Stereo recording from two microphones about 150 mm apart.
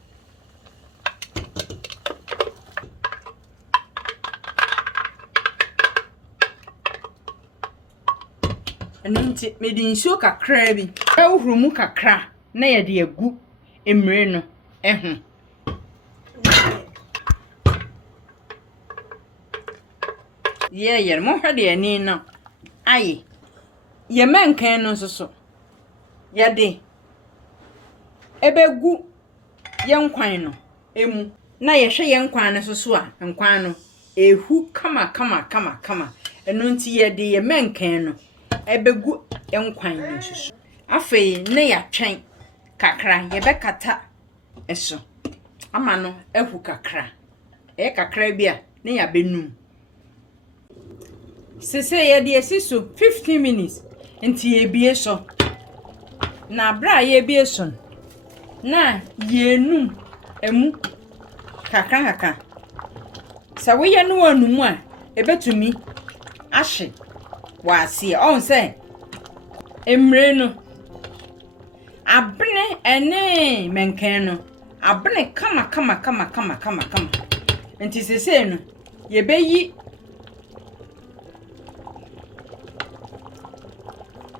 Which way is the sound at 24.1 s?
40° left (ahead or behind).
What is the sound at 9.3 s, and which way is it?
Speech, 65° left (ahead or behind).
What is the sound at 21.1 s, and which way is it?
Speech, 55° left (ahead or behind).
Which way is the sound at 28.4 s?
45° left (ahead or behind).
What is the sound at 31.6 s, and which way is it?
Speech, 55° left (ahead or behind).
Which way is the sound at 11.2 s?
60° left (ahead or behind).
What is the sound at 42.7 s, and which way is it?
A woman's voice, 55° left (ahead or behind).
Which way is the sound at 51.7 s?
50° left (ahead or behind).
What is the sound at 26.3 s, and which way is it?
Speech, 50° left (ahead or behind).